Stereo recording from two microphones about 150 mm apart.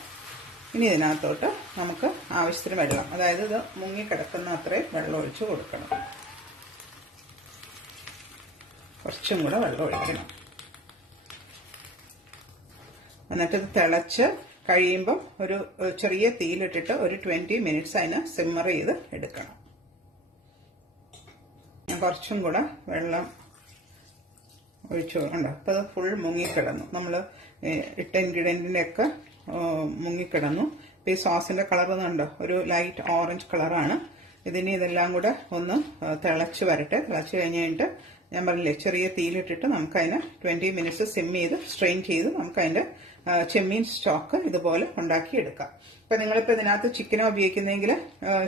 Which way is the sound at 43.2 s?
40° right (ahead or behind).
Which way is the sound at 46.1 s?
35° right (ahead or behind).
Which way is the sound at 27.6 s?
55° right (ahead or behind).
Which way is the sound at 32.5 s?
50° right (ahead or behind).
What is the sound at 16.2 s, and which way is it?
A woman's voice, 45° right (ahead or behind).